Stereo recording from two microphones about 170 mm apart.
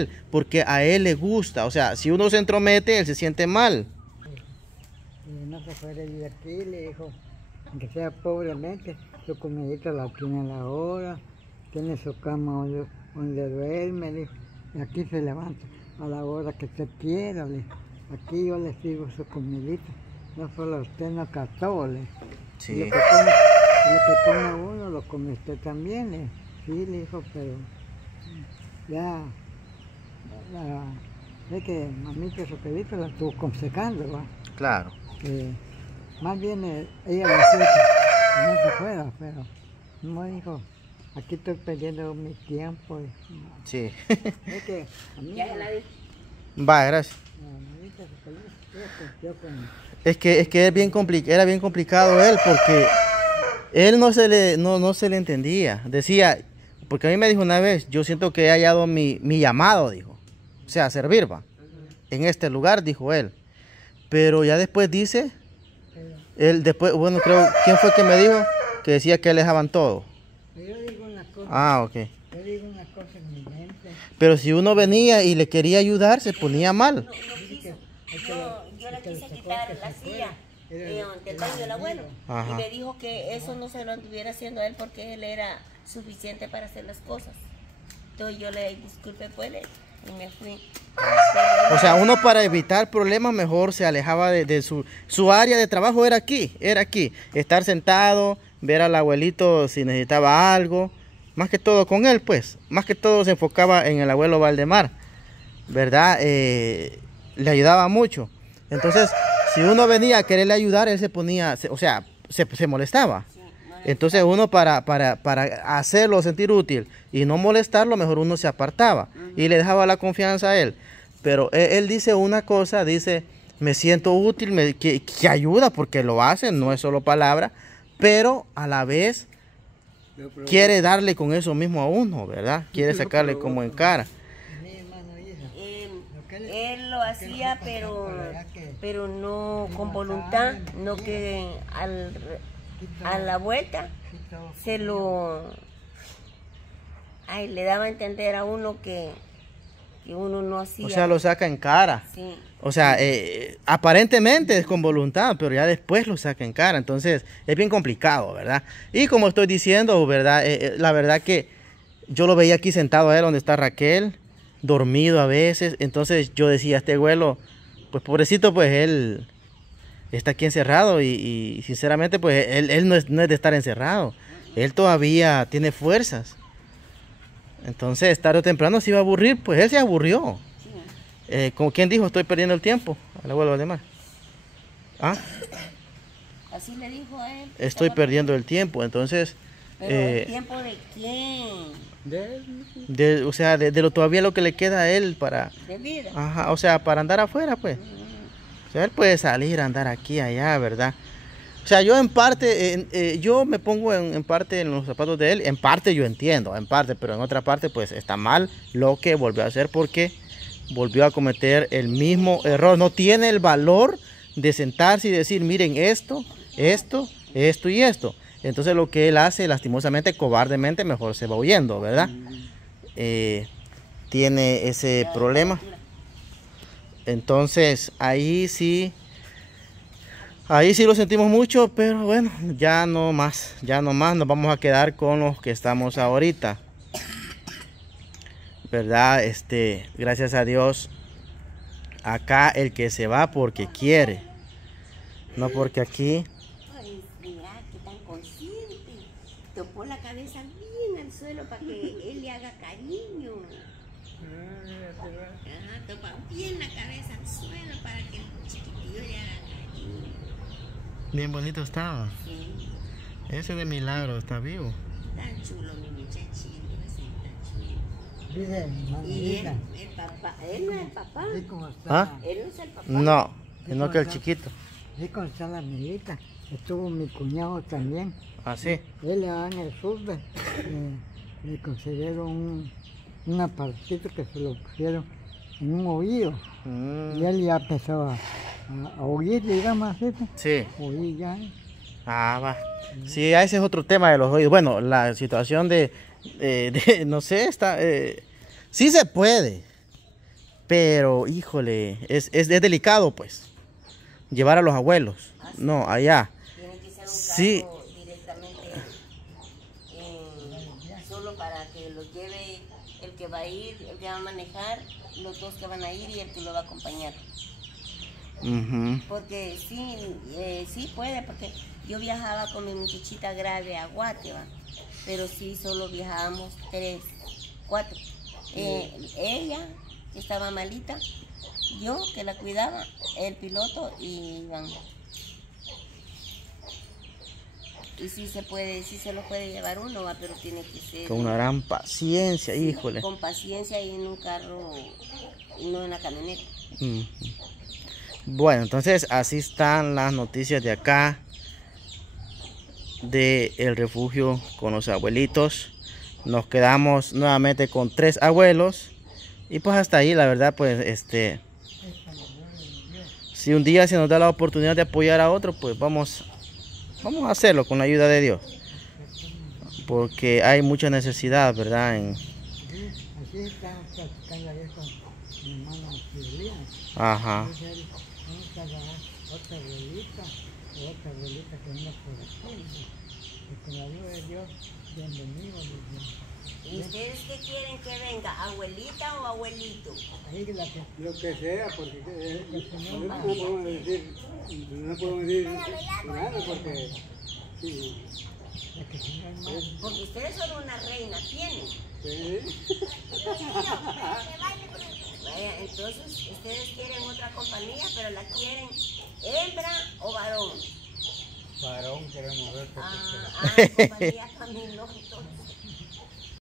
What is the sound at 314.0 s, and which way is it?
Speech, 5° left (ahead or behind).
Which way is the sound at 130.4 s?
10° left (ahead or behind).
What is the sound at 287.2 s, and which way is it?
Speech, 20° left (ahead or behind).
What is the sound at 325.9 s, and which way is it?
Speech, 60° left (ahead or behind).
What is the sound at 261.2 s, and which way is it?
Speech, 5° left (ahead or behind).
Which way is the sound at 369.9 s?
5° right (ahead or behind).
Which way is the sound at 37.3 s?
90° left.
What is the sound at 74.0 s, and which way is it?
Speech, 5° left (ahead or behind).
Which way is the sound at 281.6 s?
25° left (ahead or behind).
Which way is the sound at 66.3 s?
10° left (ahead or behind).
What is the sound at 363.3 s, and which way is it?
Speech, 5° left (ahead or behind).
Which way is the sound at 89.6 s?
70° left (ahead or behind).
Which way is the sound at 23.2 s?
90° left.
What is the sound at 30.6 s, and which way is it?
Speech, 10° left (ahead or behind).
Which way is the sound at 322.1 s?
35° left (ahead or behind).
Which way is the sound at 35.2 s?
75° left (ahead or behind).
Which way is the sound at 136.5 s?
5° right (ahead or behind).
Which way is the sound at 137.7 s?
10° left (ahead or behind).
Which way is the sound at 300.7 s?
10° left (ahead or behind).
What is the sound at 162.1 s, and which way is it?
Speech, 15° left (ahead or behind).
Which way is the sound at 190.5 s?
30° left (ahead or behind).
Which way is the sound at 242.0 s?
Centre (ahead or behind).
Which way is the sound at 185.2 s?
10° left (ahead or behind).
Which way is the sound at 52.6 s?
50° left (ahead or behind).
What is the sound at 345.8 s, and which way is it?
Speech, 30° left (ahead or behind).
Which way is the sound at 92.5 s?
5° left (ahead or behind).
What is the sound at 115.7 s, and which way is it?
Speech, 20° left (ahead or behind).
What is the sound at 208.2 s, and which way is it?
Speech, 10° left (ahead or behind).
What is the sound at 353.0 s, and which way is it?
Speech, centre (ahead or behind).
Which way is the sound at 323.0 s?
65° left (ahead or behind).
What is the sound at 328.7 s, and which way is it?
Speech, 25° left (ahead or behind).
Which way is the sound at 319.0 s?
15° left (ahead or behind).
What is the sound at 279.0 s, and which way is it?
Speech, 25° left (ahead or behind).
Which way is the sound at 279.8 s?
10° left (ahead or behind).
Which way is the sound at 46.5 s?
Centre (ahead or behind).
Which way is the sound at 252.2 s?
55° right (ahead or behind).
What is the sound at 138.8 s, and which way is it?
Speech, 10° left (ahead or behind).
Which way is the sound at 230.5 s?
5° left (ahead or behind).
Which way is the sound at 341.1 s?
10° left (ahead or behind).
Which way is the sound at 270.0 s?
55° right (ahead or behind).